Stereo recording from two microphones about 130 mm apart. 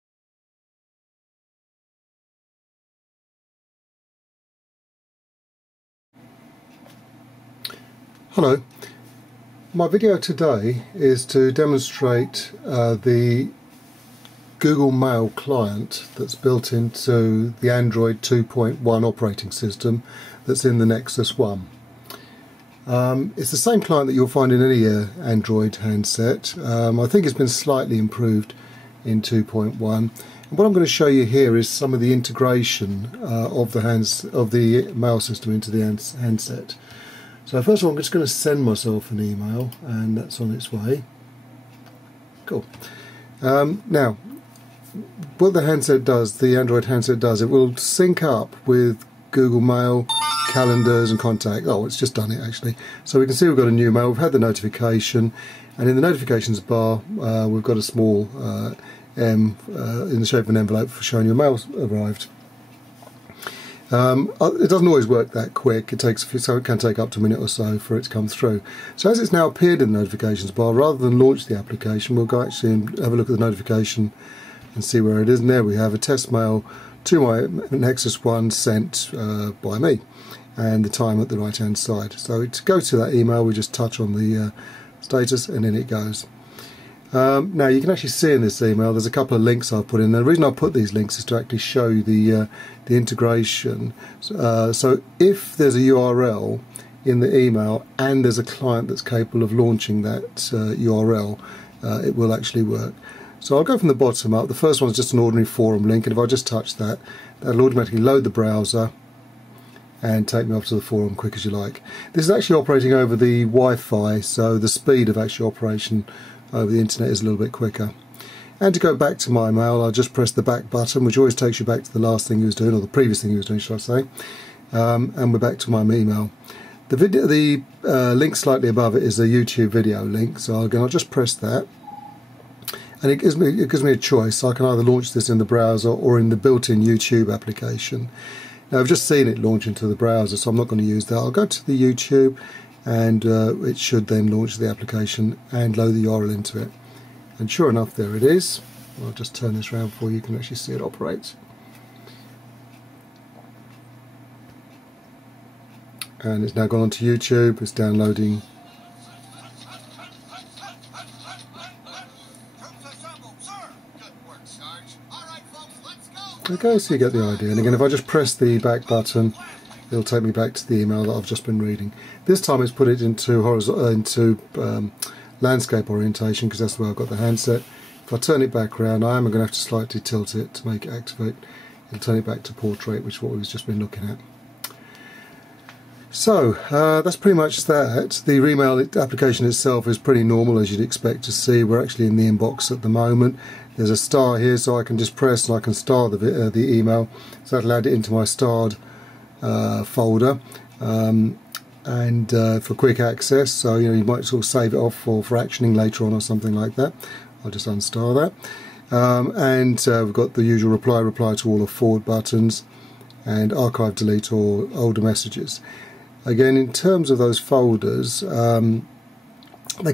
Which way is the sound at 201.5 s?
30° left (ahead or behind).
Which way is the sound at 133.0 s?
Centre (ahead or behind).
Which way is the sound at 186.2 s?
Centre (ahead or behind).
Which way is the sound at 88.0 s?
Centre (ahead or behind).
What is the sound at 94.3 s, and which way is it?
Speech, centre (ahead or behind).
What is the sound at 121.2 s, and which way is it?
Speech, 5° left (ahead or behind).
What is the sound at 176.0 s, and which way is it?
Speech, centre (ahead or behind).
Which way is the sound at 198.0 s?
Centre (ahead or behind).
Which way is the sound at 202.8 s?
30° left (ahead or behind).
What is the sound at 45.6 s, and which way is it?
Speech, centre (ahead or behind).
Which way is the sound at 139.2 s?
Centre (ahead or behind).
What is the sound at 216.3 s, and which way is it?
Speech, 30° left (ahead or behind).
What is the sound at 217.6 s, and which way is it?
Speech, centre (ahead or behind).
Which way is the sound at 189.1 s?
30° left (ahead or behind).